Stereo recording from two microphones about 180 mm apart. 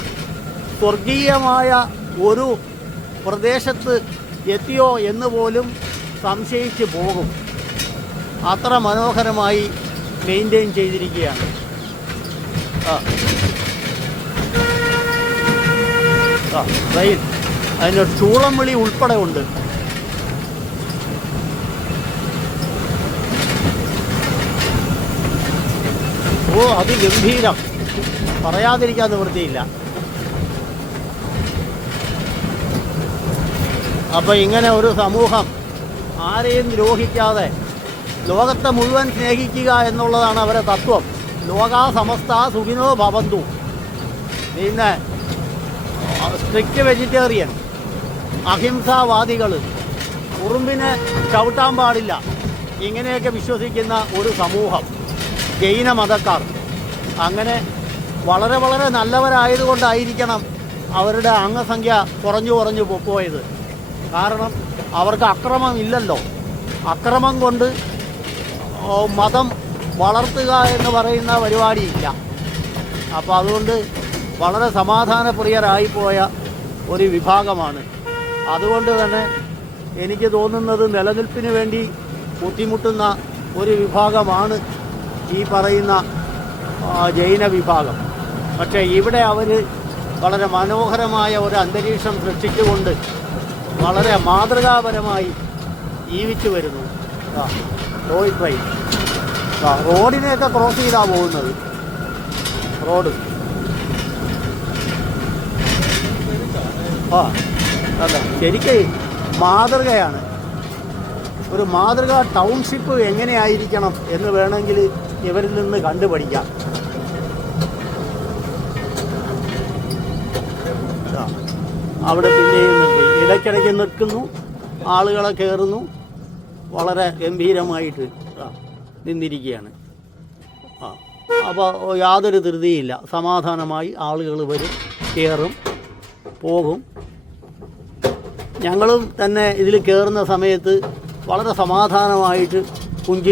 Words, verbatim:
സ്വർഗീയമായ ഒരു പ്രദേശത്ത് എത്തിയോ എന്ന് പോലും സംശയിച്ച് പോകും. അത്ര മനോഹരമായി മെയിൻറ്റെയിൻ ചെയ്തിരിക്കുകയാണ്. ട്രെയിൻ അതിൻ്റെ ചൂളം വിളി ഉൾപ്പെടെ ഉണ്ട്. ഓ അതിഗംഭീരം, പറയാതിരിക്കാൻ നിവൃത്തിയില്ല. അപ്പോൾ ഇങ്ങനെ ഒരു സമൂഹം ആരെയും ദ്രോഹിക്കാതെ ലോകത്തെ മുഴുവൻ സ്നേഹിക്കുക എന്നുള്ളതാണ് അവരുടെ തത്വം. ലോകാ സമസ്ത സുഖിനോ ഭവന്തു. പിന്നെ സ്ട്രിക്റ്റ് വെജിറ്റേറിയൻ, അഹിംസാവാദികൾ, ഉറുമ്പിനെ ചവിട്ടാൻ പാടില്ല, ഇങ്ങനെയൊക്കെ വിശ്വസിക്കുന്ന ഒരു സമൂഹം ജൈന മതക്കാർ. അങ്ങനെ വളരെ വളരെ നല്ലവരായതുകൊണ്ടായിരിക്കണം അവരുടെ അംഗസംഖ്യ കുറഞ്ഞു കുറഞ്ഞു പോയത്. കാരണം അവർക്ക് അക്രമം ഇല്ലല്ലോ. അക്രമം കൊണ്ട് മതം വളർത്തുക എന്ന് പറയുന്ന പരിപാടിയില്ല. അപ്പോൾ അതുകൊണ്ട് വളരെ സമാധാനപ്രിയരായിപ്പോയ ഒരു വിഭാഗമാണ്. അതുകൊണ്ട് തന്നെ എനിക്ക് തോന്നുന്നത് നിലനിൽപ്പിന് വേണ്ടി ബുദ്ധിമുട്ടുന്ന ഒരു വിഭാഗമാണ് ഈ പറയുന്ന ജൈന വിഭാഗം. പക്ഷേ ഇവിടെ അവർ വളരെ മനോഹരമായ ഒരു അന്തരീക്ഷം സൃഷ്ടിച്ചുകൊണ്ട് വളരെ മാതൃകാപരമായി ജീവിച്ചു വരുന്നു. ടോയ് ട്രെയിൻ റോഡിനെയൊക്കെ ക്രോസ് ചെയ്താ പോകുന്നത്. റോഡ് ആ അല്ല ശരിക്കും മാതൃകയാണ്. ഒരു മാതൃക ടൗൺഷിപ്പ് എങ്ങനെയായിരിക്കണം എന്ന് വേണമെങ്കിൽ ഇവരിൽ നിന്ന് കണ്ടുപഠിക്കാം. അവിടെ പിന്നെയും നിർത്തി ഇടയ്ക്കിടയ്ക്ക് നിൽക്കുന്നു, ആളുകളെ കയറുന്നു, വളരെ ഗംഭീരമായിട്ട് നിന്നിരിക്കുകയാണ്. ആ അപ്പോൾ യാതൊരു ധൃതിയില്ല, സമാധാനമായി ആളുകൾ വരും, കയറും, പോകും. ഞങ്ങളും തന്നെ ഇതിൽ കയറുന്ന സമയത്ത് വളരെ സമാധാനമായിട്ട് പുഞ്ചി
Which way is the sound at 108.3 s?
10° left (ahead or behind).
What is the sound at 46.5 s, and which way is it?
Speech, 5° left (ahead or behind).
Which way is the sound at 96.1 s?
5° left (ahead or behind).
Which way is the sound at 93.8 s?
Centre (ahead or behind).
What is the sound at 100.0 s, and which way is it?
Speech, 15° left (ahead or behind).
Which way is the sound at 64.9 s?
5° right (ahead or behind).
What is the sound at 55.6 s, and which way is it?
Speech, centre (ahead or behind).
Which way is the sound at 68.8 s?
Centre (ahead or behind).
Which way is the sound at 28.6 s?
5° left (ahead or behind).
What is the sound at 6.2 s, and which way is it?
Speech, 10° left (ahead or behind).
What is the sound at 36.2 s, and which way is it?
Speech, 10° left (ahead or behind).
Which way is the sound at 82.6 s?
Centre (ahead or behind).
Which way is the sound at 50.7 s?
10° left (ahead or behind).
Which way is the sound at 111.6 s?
25° left (ahead or behind).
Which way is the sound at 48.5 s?
5° left (ahead or behind).